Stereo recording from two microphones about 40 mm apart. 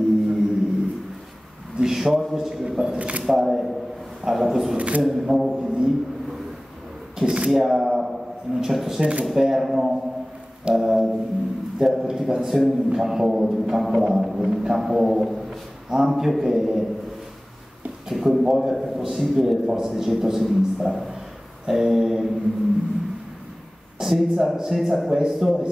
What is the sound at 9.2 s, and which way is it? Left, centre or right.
Speech, centre.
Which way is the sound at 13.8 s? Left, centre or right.
Centre.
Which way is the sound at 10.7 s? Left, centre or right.
Centre.